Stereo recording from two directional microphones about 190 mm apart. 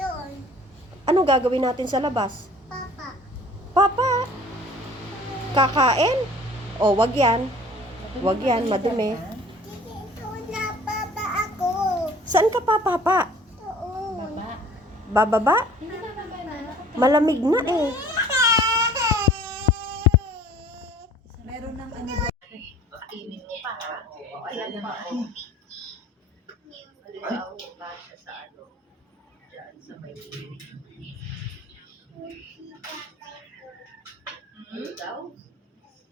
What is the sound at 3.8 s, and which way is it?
Cat, 20° right (ahead or behind).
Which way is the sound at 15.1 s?
15° right (ahead or behind).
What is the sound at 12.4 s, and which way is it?
A woman's voice, 15° right (ahead or behind).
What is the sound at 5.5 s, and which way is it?
A woman's voice, 25° right (ahead or behind).